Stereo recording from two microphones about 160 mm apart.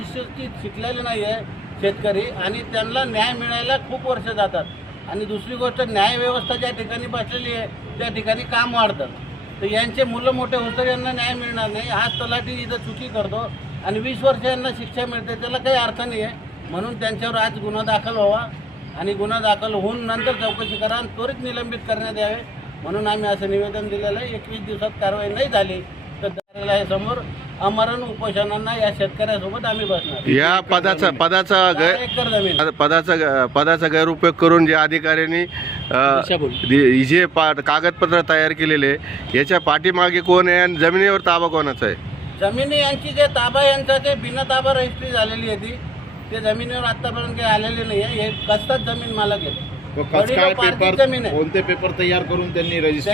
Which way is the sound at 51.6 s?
90° left.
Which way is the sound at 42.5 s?
35° left (ahead or behind).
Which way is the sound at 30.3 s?
5° right (ahead or behind).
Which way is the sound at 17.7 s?
35° left (ahead or behind).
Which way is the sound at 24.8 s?
35° left (ahead or behind).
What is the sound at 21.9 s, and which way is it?
Speech, 40° left (ahead or behind).